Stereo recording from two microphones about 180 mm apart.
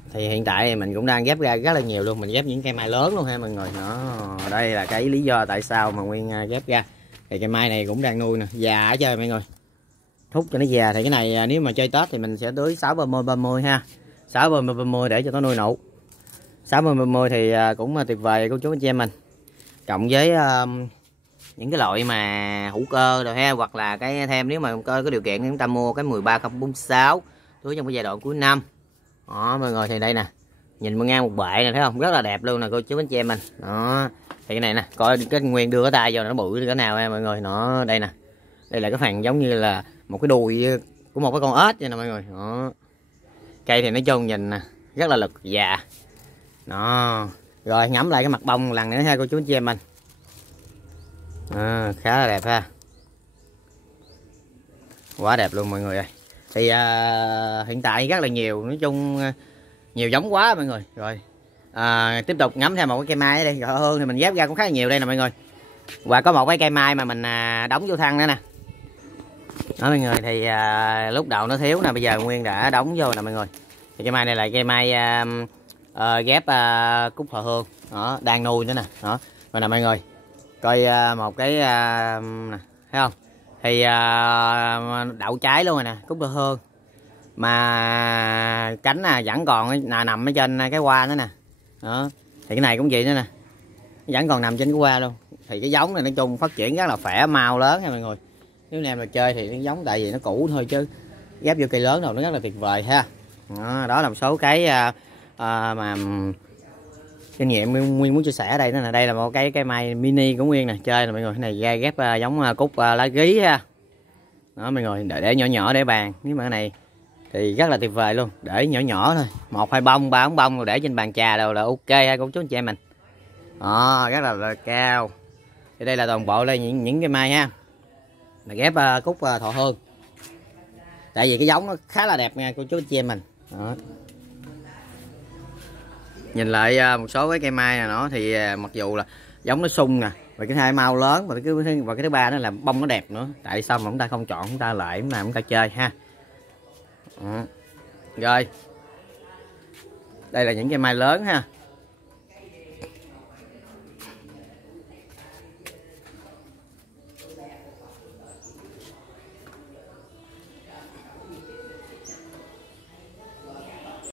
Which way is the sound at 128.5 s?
10° left (ahead or behind).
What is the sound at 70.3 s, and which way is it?
Speech, 10° left (ahead or behind).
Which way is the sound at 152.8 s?
5° left (ahead or behind).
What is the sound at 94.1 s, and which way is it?
Speech, 10° left (ahead or behind).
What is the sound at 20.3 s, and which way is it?
Speech, 20° left (ahead or behind).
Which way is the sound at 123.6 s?
20° left (ahead or behind).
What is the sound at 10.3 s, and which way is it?
Speech, 10° left (ahead or behind).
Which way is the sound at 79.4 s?
25° left (ahead or behind).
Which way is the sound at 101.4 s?
15° left (ahead or behind).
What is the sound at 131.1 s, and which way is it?
Speech, 20° left (ahead or behind).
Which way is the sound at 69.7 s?
10° left (ahead or behind).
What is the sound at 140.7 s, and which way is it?
Speech, 15° left (ahead or behind).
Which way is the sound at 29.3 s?
15° left (ahead or behind).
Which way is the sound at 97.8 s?
30° left (ahead or behind).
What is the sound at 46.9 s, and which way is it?
Speech, 15° left (ahead or behind).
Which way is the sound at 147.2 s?
5° left (ahead or behind).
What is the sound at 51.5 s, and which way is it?
Speech, 10° left (ahead or behind).